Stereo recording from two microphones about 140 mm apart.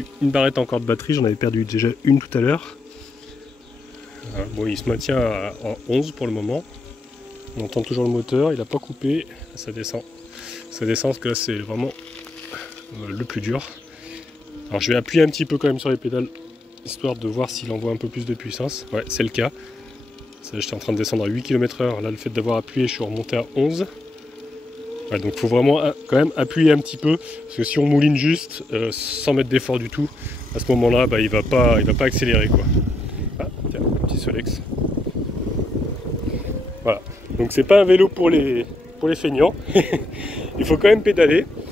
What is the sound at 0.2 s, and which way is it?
Speech, 5° right (ahead or behind).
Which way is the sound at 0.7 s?
10° left (ahead or behind).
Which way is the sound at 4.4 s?
5° left (ahead or behind).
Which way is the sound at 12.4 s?
5° left (ahead or behind).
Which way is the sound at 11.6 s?
5° left (ahead or behind).